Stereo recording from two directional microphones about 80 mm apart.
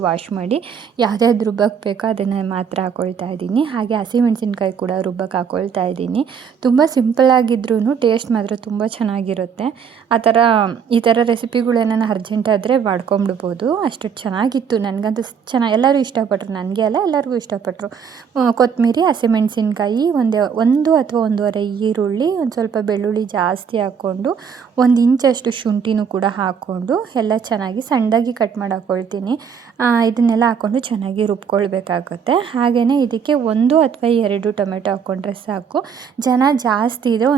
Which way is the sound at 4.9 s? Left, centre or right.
Right.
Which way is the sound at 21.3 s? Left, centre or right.
Right.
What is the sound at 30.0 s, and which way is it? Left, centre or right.
Speech, right.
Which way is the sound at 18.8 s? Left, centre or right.
Right.